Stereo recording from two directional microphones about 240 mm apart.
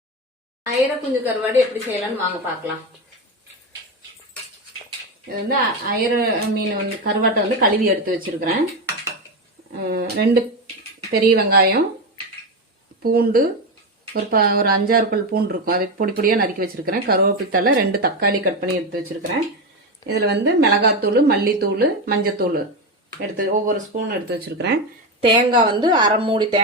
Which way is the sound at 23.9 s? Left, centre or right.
Right.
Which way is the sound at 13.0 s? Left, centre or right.
Right.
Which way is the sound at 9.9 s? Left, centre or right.
Right.